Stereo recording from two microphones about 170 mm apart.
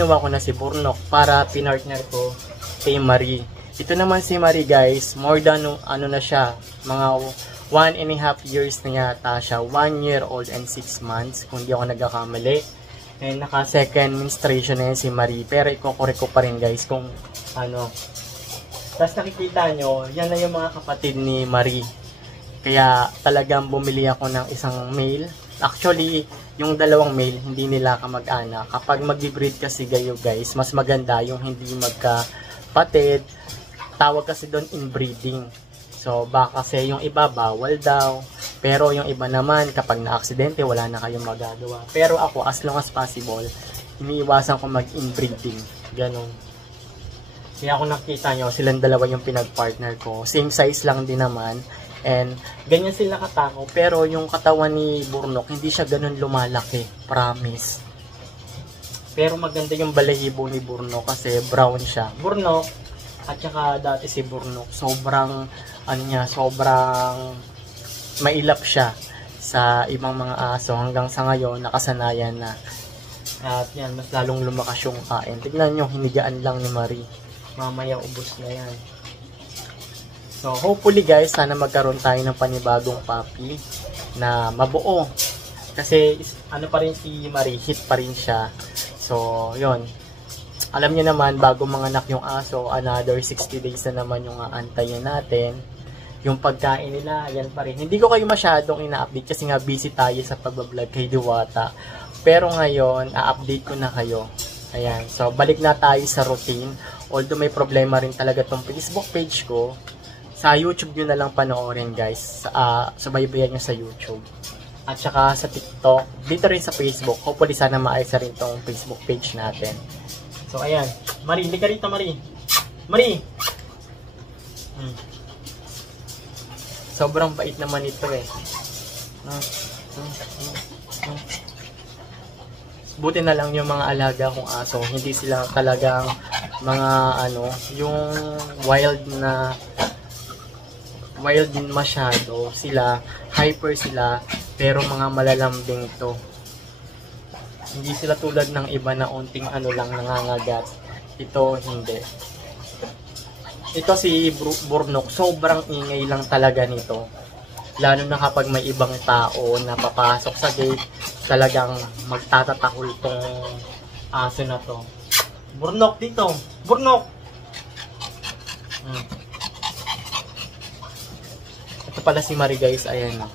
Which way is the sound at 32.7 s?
15° right (ahead or behind).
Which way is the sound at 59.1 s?
5° right (ahead or behind).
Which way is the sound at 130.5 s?
Centre (ahead or behind).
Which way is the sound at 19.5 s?
10° right (ahead or behind).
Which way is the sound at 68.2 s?
15° right (ahead or behind).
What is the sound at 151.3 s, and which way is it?
Speech, 10° right (ahead or behind).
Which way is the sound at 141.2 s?
10° right (ahead or behind).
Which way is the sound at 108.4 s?
15° right (ahead or behind).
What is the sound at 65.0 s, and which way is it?
Speech, 15° right (ahead or behind).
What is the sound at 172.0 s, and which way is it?
Speech, 5° right (ahead or behind).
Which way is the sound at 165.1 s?
5° right (ahead or behind).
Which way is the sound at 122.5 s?
5° right (ahead or behind).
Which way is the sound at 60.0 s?
15° right (ahead or behind).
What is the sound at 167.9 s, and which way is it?
Filing, centre (ahead or behind).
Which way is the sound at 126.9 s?
10° right (ahead or behind).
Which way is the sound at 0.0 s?
15° right (ahead or behind).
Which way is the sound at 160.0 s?
10° right (ahead or behind).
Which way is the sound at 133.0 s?
10° right (ahead or behind).